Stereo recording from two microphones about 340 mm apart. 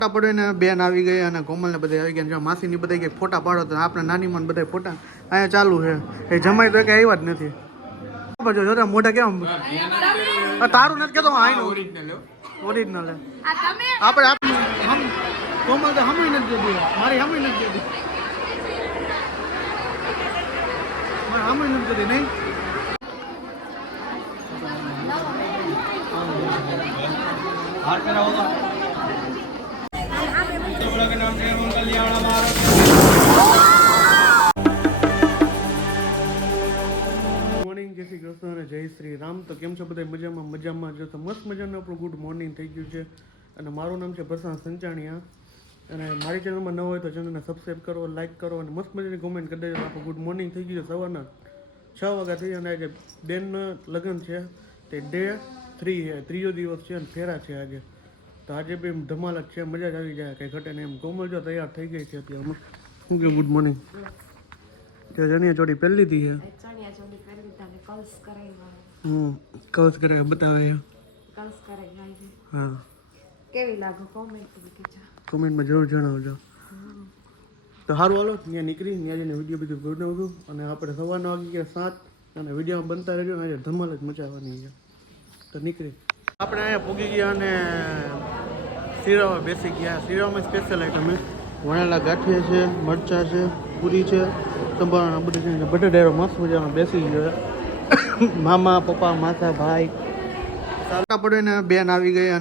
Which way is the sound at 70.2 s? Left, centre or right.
Left.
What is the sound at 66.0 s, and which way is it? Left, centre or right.
Speech, left.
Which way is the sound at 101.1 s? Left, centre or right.
Centre.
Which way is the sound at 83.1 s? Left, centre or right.
Centre.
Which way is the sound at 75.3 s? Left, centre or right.
Left.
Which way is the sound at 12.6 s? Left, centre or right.
Centre.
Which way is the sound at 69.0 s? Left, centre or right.
Left.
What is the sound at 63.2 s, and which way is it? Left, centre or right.
Speech, left.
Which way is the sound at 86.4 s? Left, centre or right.
Centre.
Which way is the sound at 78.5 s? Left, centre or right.
Centre.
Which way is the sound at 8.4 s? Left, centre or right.
Centre.